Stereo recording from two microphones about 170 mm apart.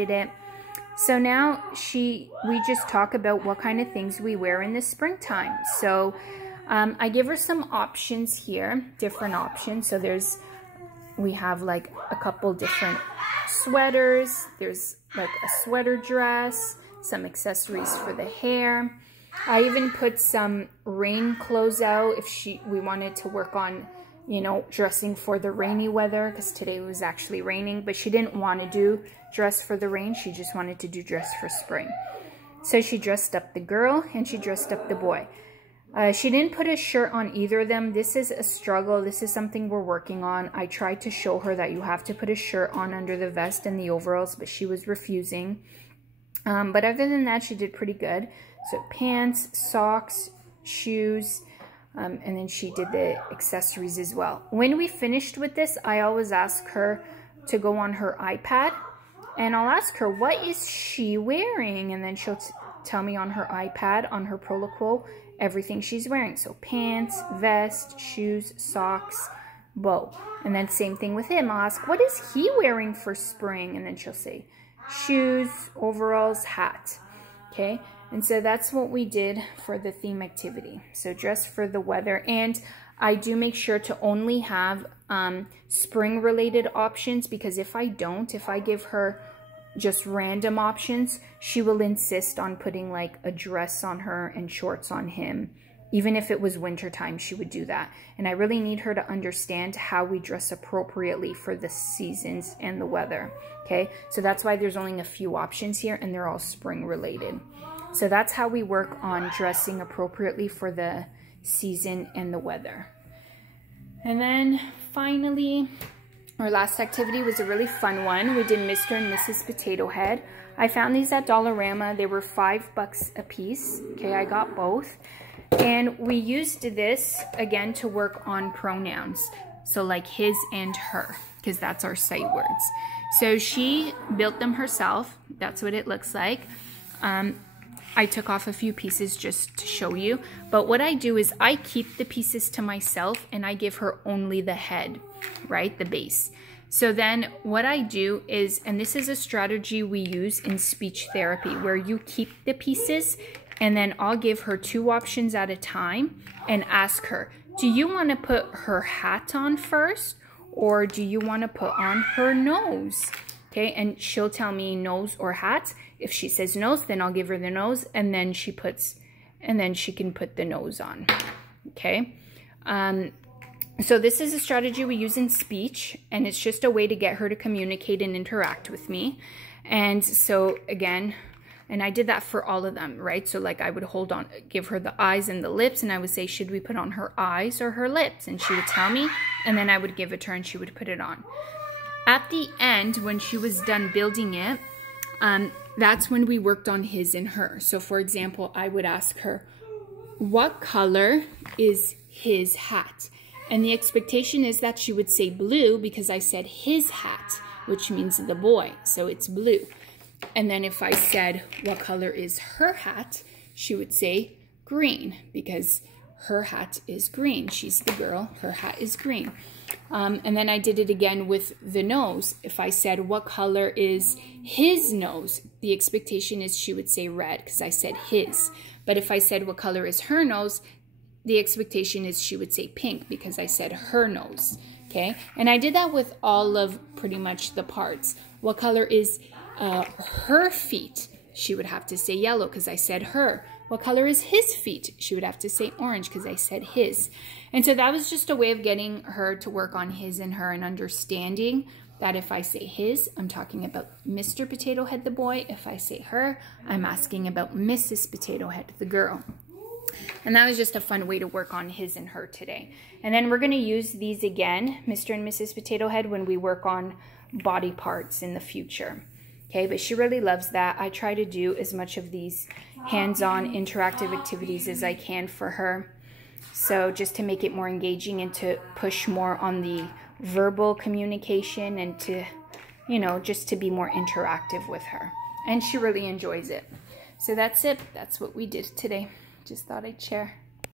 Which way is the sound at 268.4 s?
Centre (ahead or behind).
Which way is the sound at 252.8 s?
35° right (ahead or behind).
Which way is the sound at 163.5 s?
10° right (ahead or behind).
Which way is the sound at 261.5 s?
Centre (ahead or behind).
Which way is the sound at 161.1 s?
5° right (ahead or behind).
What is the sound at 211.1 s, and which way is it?
A woman's voice, 50° right (ahead or behind).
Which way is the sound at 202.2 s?
35° right (ahead or behind).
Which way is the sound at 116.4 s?
25° right (ahead or behind).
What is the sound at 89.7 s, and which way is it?
Speech, 15° right (ahead or behind).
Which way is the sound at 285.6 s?
10° right (ahead or behind).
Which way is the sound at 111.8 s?
25° right (ahead or behind).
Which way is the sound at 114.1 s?
40° right (ahead or behind).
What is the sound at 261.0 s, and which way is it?
Speech, 15° right (ahead or behind).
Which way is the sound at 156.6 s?
5° right (ahead or behind).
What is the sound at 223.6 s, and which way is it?
A woman's voice, 35° right (ahead or behind).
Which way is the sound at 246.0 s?
40° right (ahead or behind).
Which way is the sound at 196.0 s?
30° right (ahead or behind).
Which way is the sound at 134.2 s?
Centre (ahead or behind).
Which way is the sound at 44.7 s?
15° right (ahead or behind).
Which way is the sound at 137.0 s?
10° right (ahead or behind).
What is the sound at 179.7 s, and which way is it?
A woman's voice, 10° right (ahead or behind).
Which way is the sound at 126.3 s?
Centre (ahead or behind).